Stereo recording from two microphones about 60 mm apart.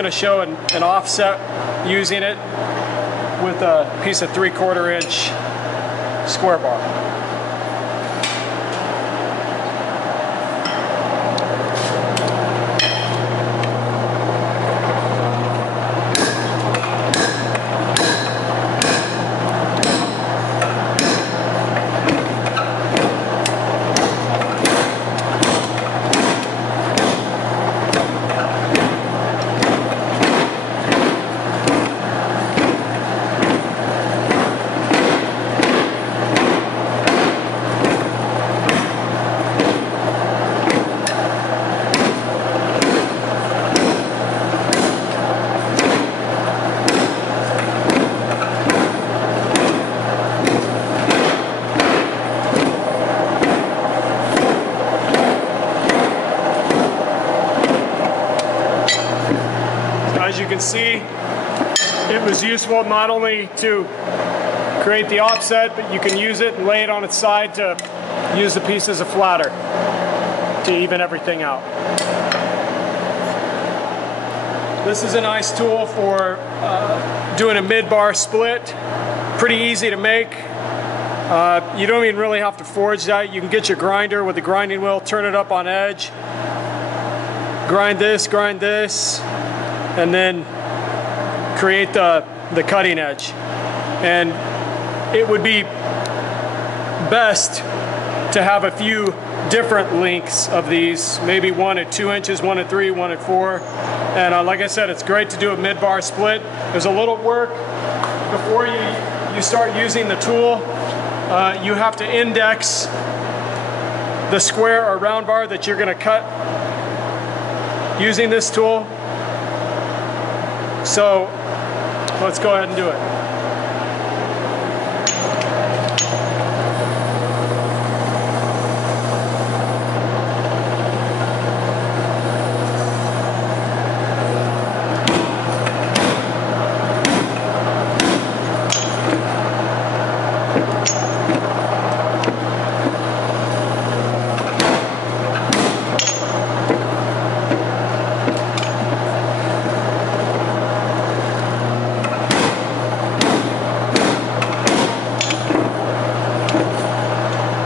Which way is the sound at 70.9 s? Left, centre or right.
Left.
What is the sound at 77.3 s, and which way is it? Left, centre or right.
A man's voice, centre.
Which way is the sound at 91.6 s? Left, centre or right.
Centre.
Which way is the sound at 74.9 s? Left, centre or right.
Centre.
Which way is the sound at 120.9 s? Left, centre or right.
Centre.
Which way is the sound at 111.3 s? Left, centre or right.
Centre.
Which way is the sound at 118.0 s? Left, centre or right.
Centre.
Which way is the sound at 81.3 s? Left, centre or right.
Centre.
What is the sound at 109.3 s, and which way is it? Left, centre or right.
Speech, centre.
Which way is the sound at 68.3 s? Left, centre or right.
Left.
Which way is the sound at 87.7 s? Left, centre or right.
Centre.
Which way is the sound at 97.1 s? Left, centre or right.
Centre.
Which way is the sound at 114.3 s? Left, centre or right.
Centre.